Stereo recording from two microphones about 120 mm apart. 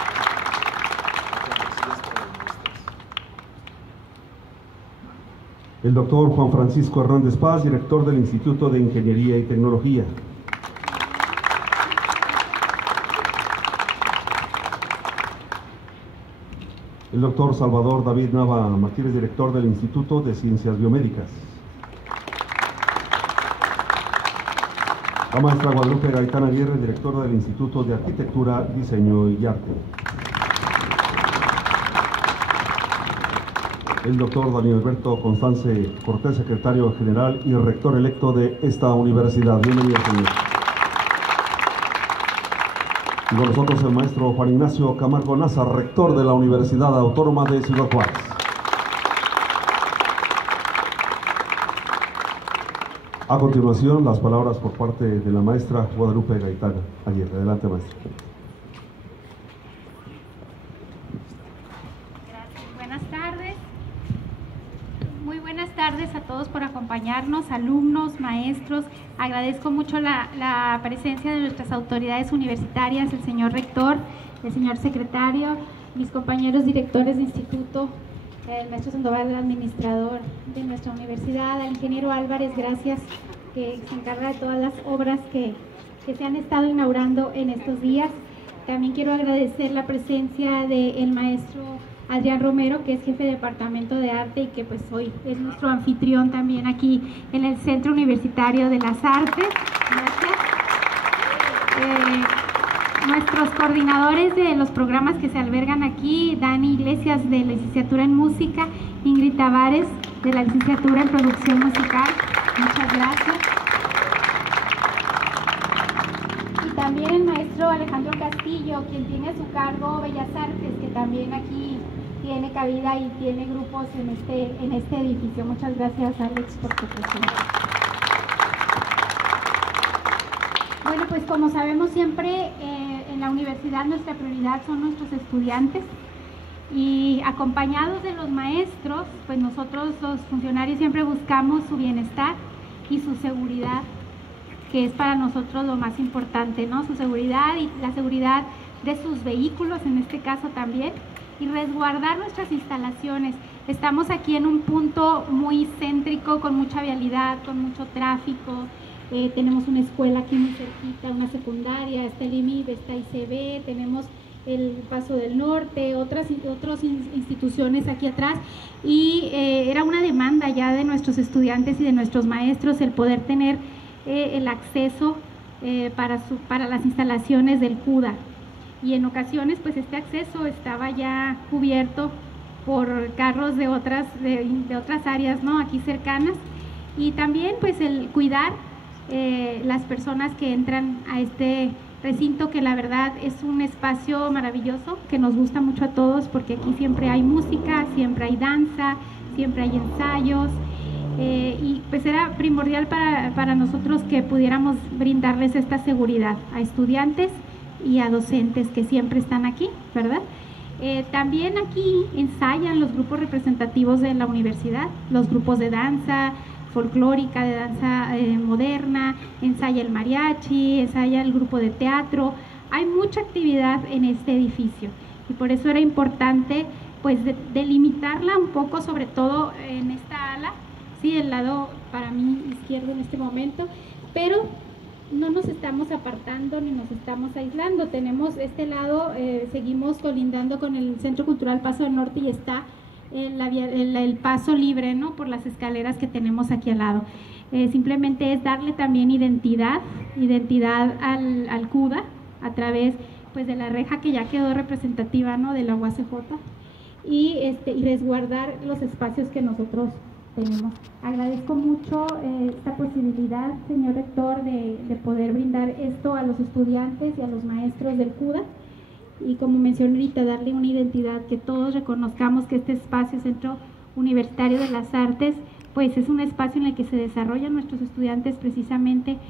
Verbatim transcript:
El doctor Juan Francisco Hernández Paz, director del Instituto de Ingeniería y Tecnología. El doctor Salvador David Nava Martínez, director del Instituto de Ciencias Biomédicas. La maestra Guadalupe Gaitán Aguirre, directora del Instituto de Arquitectura, Diseño y Arte. El doctor Daniel Alberto Constance Cortés, secretario general y rector electo de esta universidad. Bienvenido, señor. Y con nosotros el maestro Juan Ignacio Camargo Nasa, rector de la Universidad Autónoma de Ciudad Juárez. A continuación, las palabras por parte de la maestra Guadalupe Gaitán Aguirre. Adelante, maestra. Gracias. Buenas tardes. Muy buenas tardes a todos por acompañarnos, alumnos, maestros. Agradezco mucho la, la presencia de nuestras autoridades universitarias, el señor rector, el señor secretario, mis compañeros directores de instituto, el maestro Sandoval, el administrador de nuestra universidad, al ingeniero Álvarez, gracias, que se encarga de todas las obras que, que se han estado inaugurando en estos días. También quiero agradecer la presencia del maestro Adrián Romero, que es jefe de departamento de arte y que pues hoy es nuestro anfitrión también aquí en el Centro Universitario de las Artes. Gracias. Eh, nuestros coordinadores de los programas que se albergan aquí, Dani Iglesias de la licenciatura en música, Ingrid Tavares de la licenciatura en producción musical, muchas gracias. Y también el maestro Alejandro Castillo, quien tiene a su cargo Bellas Artes, que también aquí tiene cabida y tiene grupos en este, en este edificio. Muchas gracias, Alex, por tu presencia. Bueno, pues como sabemos siempre, eh, en la universidad nuestra prioridad son nuestros estudiantes y acompañados de los maestros, pues nosotros los funcionarios siempre buscamos su bienestar y su seguridad, que es para nosotros lo más importante, ¿no? Su seguridad y la seguridad de sus vehículos, en este caso también, y resguardar nuestras instalaciones. Estamos aquí en un punto muy céntrico, con mucha vialidad, con mucho tráfico. Eh, tenemos una escuela aquí muy cerquita, una secundaria, está el I M I B, está I C B, tenemos el Paso del Norte, otras, otras instituciones aquí atrás, y eh, era una demanda ya de nuestros estudiantes y de nuestros maestros el poder tener eh, el acceso eh, para, su, para las instalaciones del CUDA. Y en ocasiones pues este acceso estaba ya cubierto por carros de otras, de, de otras áreas, ¿no?, aquí cercanas, y también pues el cuidar eh, las personas que entran a este recinto, que la verdad es un espacio maravilloso, que nos gusta mucho a todos, porque aquí siempre hay música, siempre hay danza, siempre hay ensayos, eh, y pues era primordial para, para nosotros que pudiéramos brindarles esta seguridad a estudiantes y a docentes que siempre están aquí, ¿verdad? Eh, también aquí ensayan los grupos representativos de la universidad, los grupos de danza folclórica, de danza eh, moderna, ensaya el mariachi, ensaya el grupo de teatro. Hay mucha actividad en este edificio y por eso era importante pues de, delimitarla un poco, sobre todo en esta ala, sí, el lado para mí izquierdo en este momento, pero no nos estamos apartando ni nos estamos aislando. Tenemos este lado, eh, seguimos colindando con el Centro Cultural Paso del Norte y está el, la, el, el paso libre, ¿no?, por las escaleras que tenemos aquí al lado. Eh, simplemente es darle también identidad, identidad al, al CUDA a través pues de la reja que ya quedó representativa, ¿no?, de la U A C J, y, este, y resguardar los espacios que nosotros tenemos. Agradezco mucho eh, esta posibilidad, señor rector, de, de poder brindar esto a los estudiantes y a los maestros del CUDA, y como mencioné ahorita, darle una identidad, que todos reconozcamos que este espacio, Centro Universitario de las Artes, pues es un espacio en el que se desarrollan nuestros estudiantes precisamente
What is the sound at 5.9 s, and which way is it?
A man's voice, 35° right (ahead or behind).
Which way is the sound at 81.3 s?
45° right (ahead or behind).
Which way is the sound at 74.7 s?
25° right (ahead or behind).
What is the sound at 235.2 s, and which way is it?
A woman's voice, 60° right (ahead or behind).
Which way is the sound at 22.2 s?
5° left (ahead or behind).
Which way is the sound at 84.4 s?
55° right (ahead or behind).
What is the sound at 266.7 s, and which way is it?
A woman's voice, 50° right (ahead or behind).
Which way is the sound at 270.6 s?
35° right (ahead or behind).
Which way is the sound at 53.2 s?
30° right (ahead or behind).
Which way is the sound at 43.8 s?
35° right (ahead or behind).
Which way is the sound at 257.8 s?
60° right (ahead or behind).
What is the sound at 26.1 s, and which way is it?
Speech, 40° right (ahead or behind).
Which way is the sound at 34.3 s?
45° right (ahead or behind).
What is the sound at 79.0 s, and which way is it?
A woman's voice, 50° right (ahead or behind).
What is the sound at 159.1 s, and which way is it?
A woman's voice, 30° right (ahead or behind).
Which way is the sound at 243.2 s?
25° right (ahead or behind).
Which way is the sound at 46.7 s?
40° right (ahead or behind).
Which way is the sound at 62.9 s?
10° right (ahead or behind).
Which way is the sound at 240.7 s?
40° right (ahead or behind).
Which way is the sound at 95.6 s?
25° right (ahead or behind).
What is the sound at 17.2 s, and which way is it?
A man's voice, 40° right (ahead or behind).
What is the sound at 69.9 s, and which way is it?
A woman's voice, 10° right (ahead or behind).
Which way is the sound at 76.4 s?
45° right (ahead or behind).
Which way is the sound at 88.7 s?
50° right (ahead or behind).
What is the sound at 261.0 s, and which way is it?
A woman's voice, 20° right (ahead or behind).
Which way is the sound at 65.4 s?
10° right (ahead or behind).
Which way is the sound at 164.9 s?
60° right (ahead or behind).